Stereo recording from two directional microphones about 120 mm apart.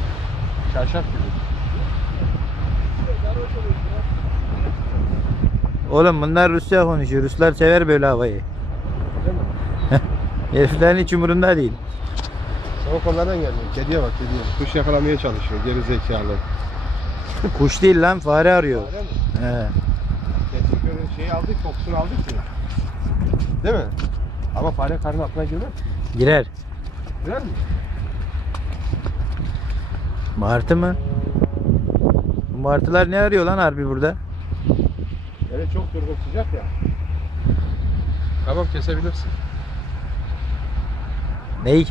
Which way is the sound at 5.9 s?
20° right (ahead or behind).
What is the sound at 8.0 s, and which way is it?
Speech, 10° right (ahead or behind).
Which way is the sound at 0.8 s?
5° left (ahead or behind).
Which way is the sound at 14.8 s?
90° right.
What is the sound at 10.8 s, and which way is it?
Speech, 15° right (ahead or behind).